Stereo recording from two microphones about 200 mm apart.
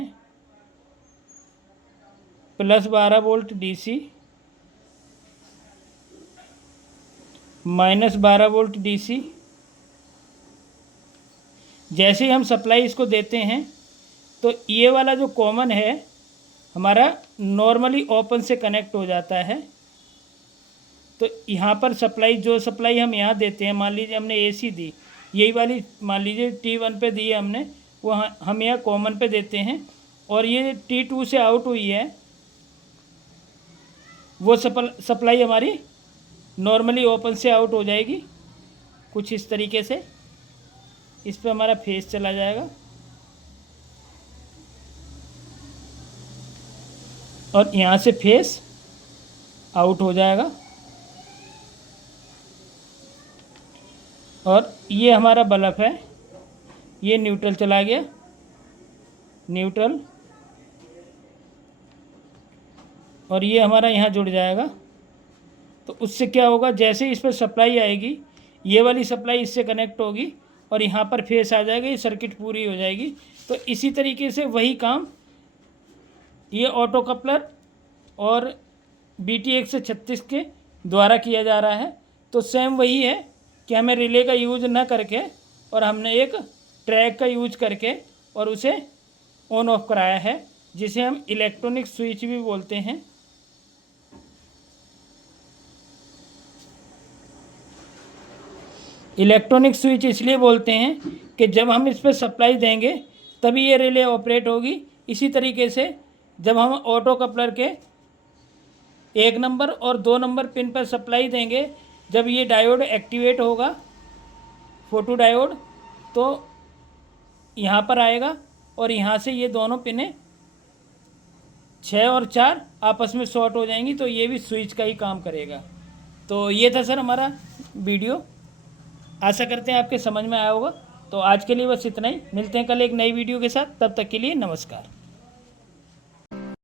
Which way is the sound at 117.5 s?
25° right (ahead or behind).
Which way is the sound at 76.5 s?
25° right (ahead or behind).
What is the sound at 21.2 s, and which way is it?
Speech, 30° right (ahead or behind).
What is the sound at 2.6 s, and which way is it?
Speech, 35° right (ahead or behind).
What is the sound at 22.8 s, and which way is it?
Speech, 35° right (ahead or behind).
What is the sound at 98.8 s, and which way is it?
Speech, 25° right (ahead or behind).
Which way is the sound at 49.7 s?
25° right (ahead or behind).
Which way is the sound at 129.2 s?
40° right (ahead or behind).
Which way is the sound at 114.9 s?
25° right (ahead or behind).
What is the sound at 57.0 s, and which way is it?
Speech, 30° right (ahead or behind).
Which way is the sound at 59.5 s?
25° right (ahead or behind).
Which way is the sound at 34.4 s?
30° right (ahead or behind).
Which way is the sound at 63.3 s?
30° right (ahead or behind).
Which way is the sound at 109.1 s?
30° right (ahead or behind).